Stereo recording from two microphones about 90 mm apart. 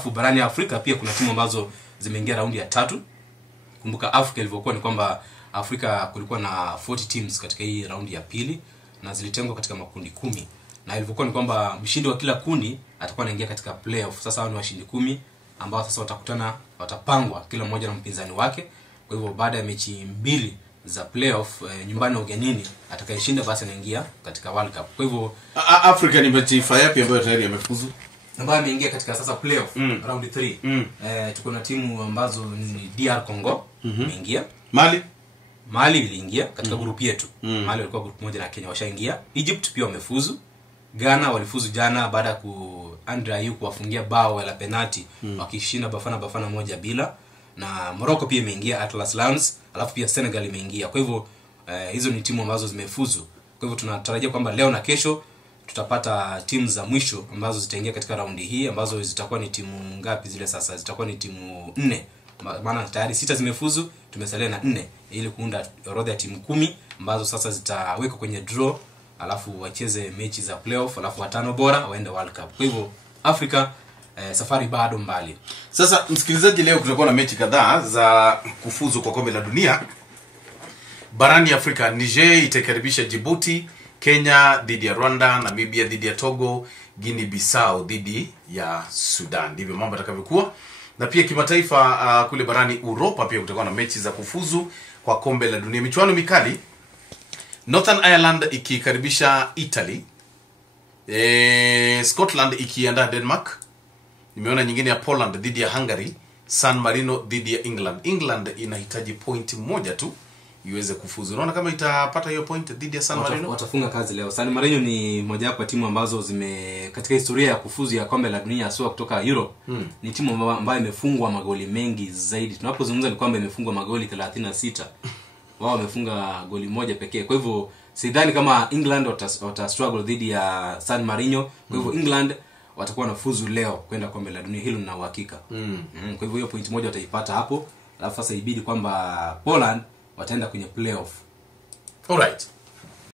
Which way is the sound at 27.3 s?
40° right (ahead or behind).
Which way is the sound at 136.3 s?
10° left (ahead or behind).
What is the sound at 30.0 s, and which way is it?
Speech, 30° left (ahead or behind).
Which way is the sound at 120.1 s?
Centre (ahead or behind).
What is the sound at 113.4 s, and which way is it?
Speech, 35° left (ahead or behind).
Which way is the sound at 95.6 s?
5° left (ahead or behind).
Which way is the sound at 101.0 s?
Centre (ahead or behind).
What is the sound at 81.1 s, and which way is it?
Speech, centre (ahead or behind).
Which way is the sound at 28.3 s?
30° left (ahead or behind).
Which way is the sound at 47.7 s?
Centre (ahead or behind).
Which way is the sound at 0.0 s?
Centre (ahead or behind).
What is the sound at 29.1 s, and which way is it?
Speech, 25° left (ahead or behind).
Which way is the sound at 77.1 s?
Centre (ahead or behind).